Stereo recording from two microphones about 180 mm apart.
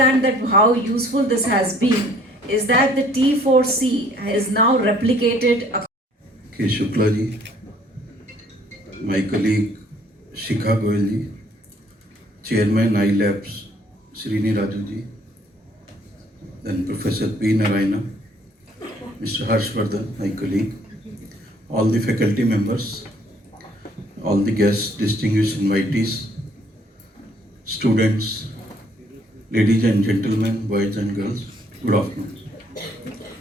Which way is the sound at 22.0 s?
60° right (ahead or behind).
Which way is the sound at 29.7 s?
60° right (ahead or behind).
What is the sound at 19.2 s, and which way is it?
Speech, 60° right (ahead or behind).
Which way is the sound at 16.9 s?
60° right (ahead or behind).